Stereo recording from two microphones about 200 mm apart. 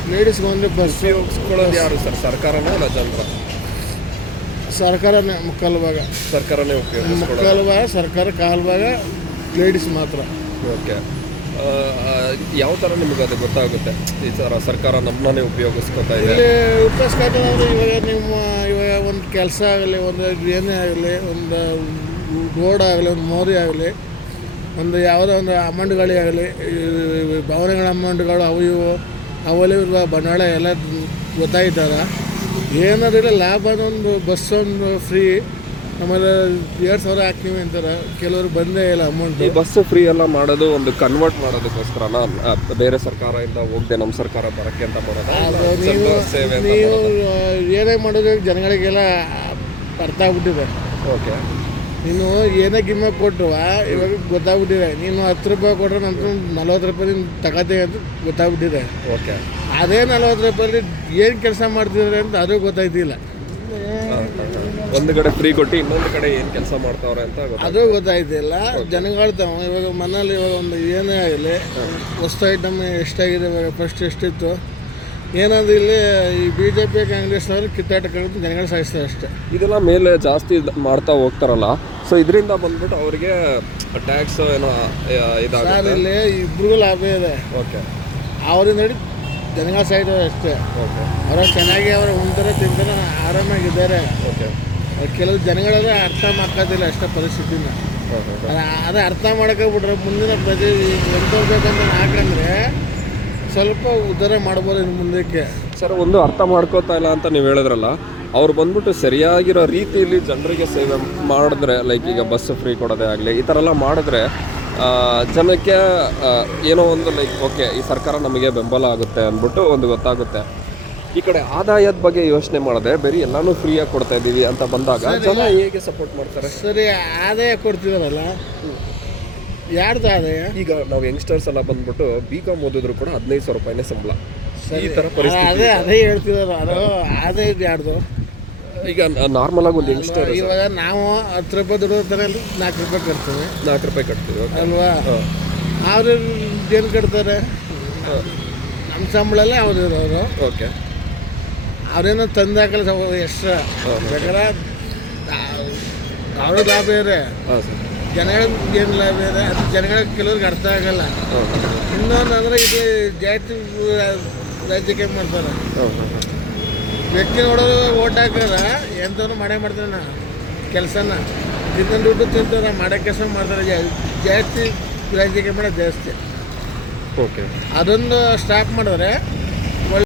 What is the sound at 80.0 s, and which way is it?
Speech, 40° left (ahead or behind).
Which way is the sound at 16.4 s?
55° left (ahead or behind).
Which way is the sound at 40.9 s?
60° left (ahead or behind).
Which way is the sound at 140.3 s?
55° left (ahead or behind).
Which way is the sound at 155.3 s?
55° left (ahead or behind).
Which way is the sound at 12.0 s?
50° right (ahead or behind).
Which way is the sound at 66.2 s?
50° right (ahead or behind).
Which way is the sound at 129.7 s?
50° left (ahead or behind).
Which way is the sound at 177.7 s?
60° left (ahead or behind).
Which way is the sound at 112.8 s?
5° left (ahead or behind).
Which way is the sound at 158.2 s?
60° left (ahead or behind).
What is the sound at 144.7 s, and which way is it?
Speech, 55° left (ahead or behind).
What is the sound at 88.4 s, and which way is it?
Speech, 50° left (ahead or behind).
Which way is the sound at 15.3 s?
50° right (ahead or behind).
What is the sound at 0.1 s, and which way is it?
Speech, 50° left (ahead or behind).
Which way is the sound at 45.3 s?
50° left (ahead or behind).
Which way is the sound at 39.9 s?
40° left (ahead or behind).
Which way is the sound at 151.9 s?
55° left (ahead or behind).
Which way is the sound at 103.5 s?
50° left (ahead or behind).